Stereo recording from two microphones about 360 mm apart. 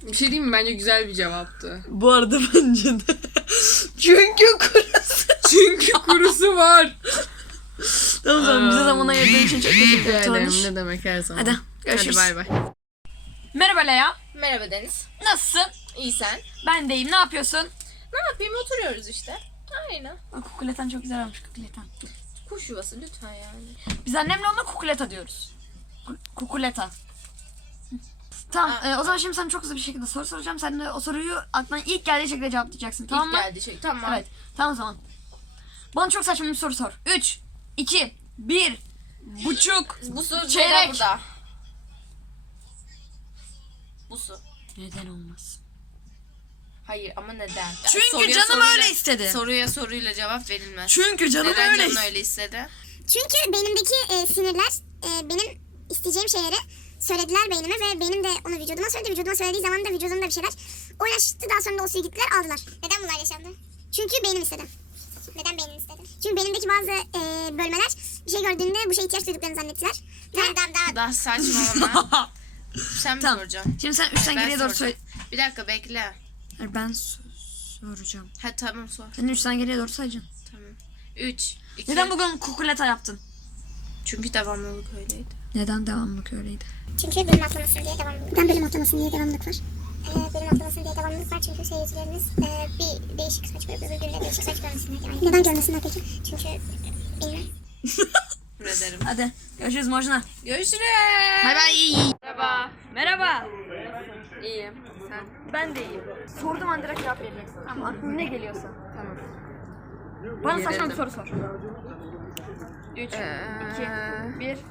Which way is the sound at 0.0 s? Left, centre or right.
Centre.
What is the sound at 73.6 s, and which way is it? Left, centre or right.
A woman's voice, centre.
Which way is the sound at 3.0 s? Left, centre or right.
Centre.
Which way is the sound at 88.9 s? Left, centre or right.
Left.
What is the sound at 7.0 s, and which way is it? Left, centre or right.
Gasp, centre.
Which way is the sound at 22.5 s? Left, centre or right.
Centre.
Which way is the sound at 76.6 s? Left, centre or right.
Centre.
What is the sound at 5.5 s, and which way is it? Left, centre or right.
A woman's voice, centre.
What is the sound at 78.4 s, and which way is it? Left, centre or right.
A woman's voice, centre.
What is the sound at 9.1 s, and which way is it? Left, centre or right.
Music, left.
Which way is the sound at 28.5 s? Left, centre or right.
Centre.